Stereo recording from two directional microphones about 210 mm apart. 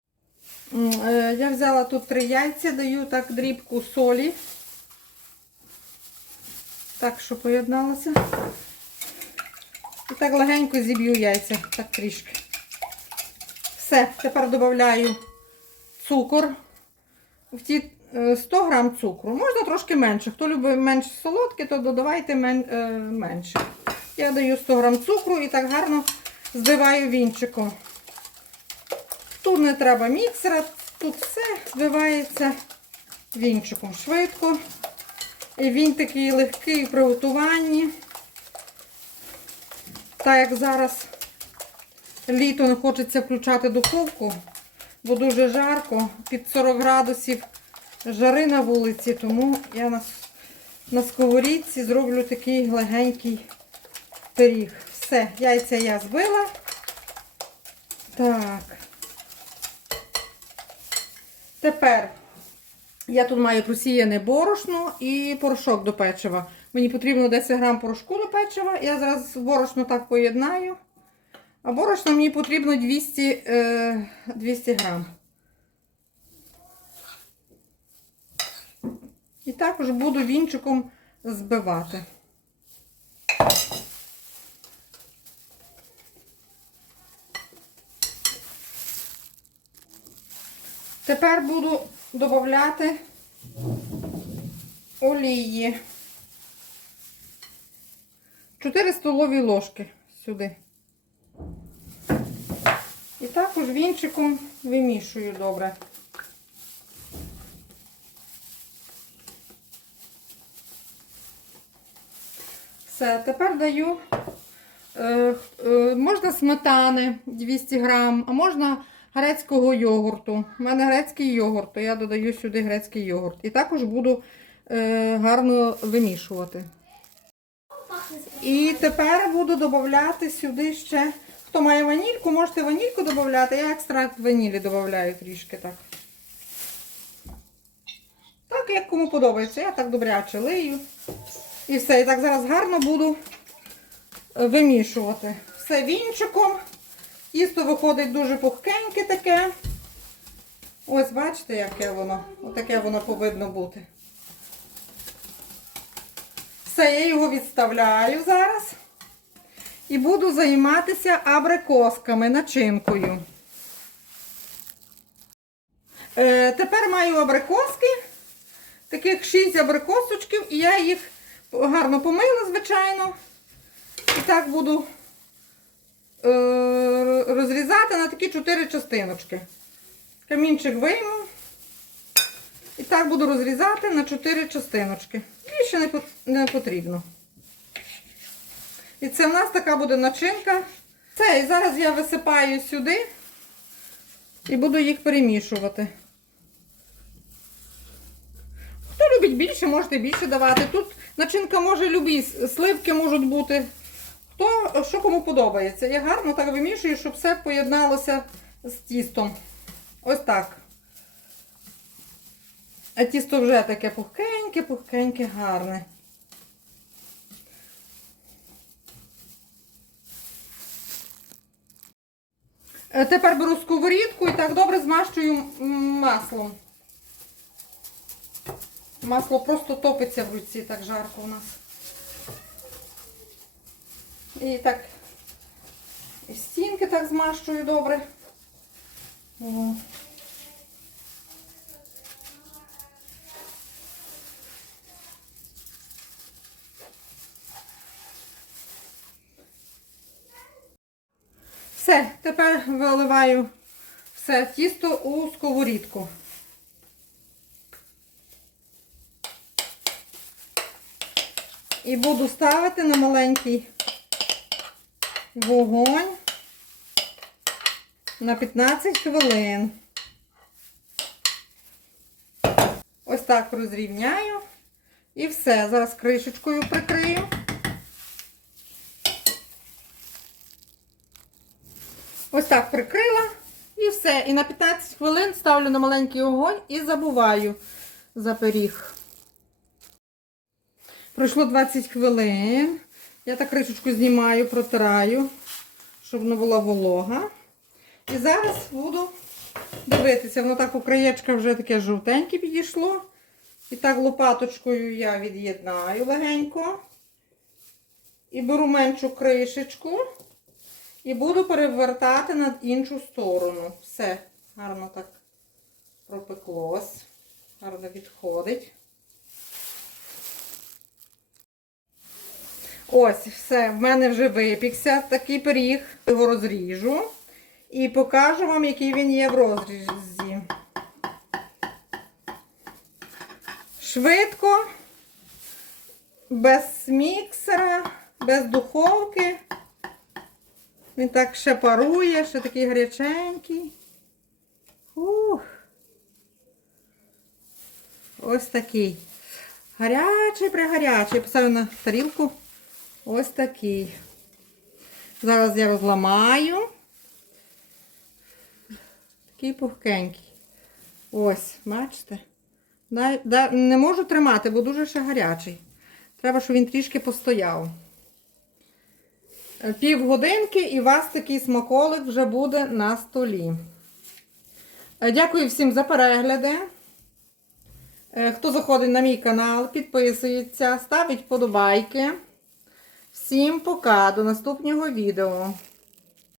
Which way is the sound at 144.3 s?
30° left (ahead or behind).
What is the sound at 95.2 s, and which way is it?
A woman's voice, 55° left (ahead or behind).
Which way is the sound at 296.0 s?
35° left (ahead or behind).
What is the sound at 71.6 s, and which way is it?
Speech, 55° left (ahead or behind).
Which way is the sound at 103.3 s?
55° left (ahead or behind).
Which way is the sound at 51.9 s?
50° left (ahead or behind).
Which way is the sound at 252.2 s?
50° left (ahead or behind).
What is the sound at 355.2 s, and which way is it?
Speech, 40° left (ahead or behind).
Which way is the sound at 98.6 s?
45° left (ahead or behind).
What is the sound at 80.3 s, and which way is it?
Speech, 55° left (ahead or behind).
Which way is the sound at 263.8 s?
30° left (ahead or behind).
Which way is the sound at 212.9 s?
50° left (ahead or behind).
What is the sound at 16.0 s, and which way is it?
Speech, 45° left (ahead or behind).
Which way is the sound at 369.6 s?
40° left (ahead or behind).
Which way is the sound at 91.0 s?
55° left (ahead or behind).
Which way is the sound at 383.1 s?
20° left (ahead or behind).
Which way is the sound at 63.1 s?
50° left (ahead or behind).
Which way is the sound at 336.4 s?
55° left (ahead or behind).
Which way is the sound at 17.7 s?
50° left (ahead or behind).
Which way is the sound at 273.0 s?
50° left (ahead or behind).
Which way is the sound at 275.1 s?
50° left (ahead or behind).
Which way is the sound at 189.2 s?
55° left (ahead or behind).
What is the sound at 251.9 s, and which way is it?
A woman's voice, 35° left (ahead or behind).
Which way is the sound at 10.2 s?
50° left (ahead or behind).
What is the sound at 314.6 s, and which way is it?
Speech, 55° left (ahead or behind).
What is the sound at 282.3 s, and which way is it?
A woman's voice, 45° left (ahead or behind).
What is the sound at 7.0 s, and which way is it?
Speech, 55° left (ahead or behind).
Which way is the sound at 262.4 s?
40° left (ahead or behind).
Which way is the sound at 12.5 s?
15° left (ahead or behind).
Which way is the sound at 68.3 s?
55° left (ahead or behind).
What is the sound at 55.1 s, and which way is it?
Speech, 50° left (ahead or behind).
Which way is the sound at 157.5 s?
55° left (ahead or behind).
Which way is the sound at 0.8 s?
35° left (ahead or behind).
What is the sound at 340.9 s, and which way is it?
Speech, 50° left (ahead or behind).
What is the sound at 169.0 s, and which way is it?
A woman's voice, 55° left (ahead or behind).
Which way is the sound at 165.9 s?
30° left (ahead or behind).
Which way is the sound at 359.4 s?
40° left (ahead or behind).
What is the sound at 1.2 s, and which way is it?
Speech, 50° left (ahead or behind).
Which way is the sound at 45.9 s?
50° left (ahead or behind).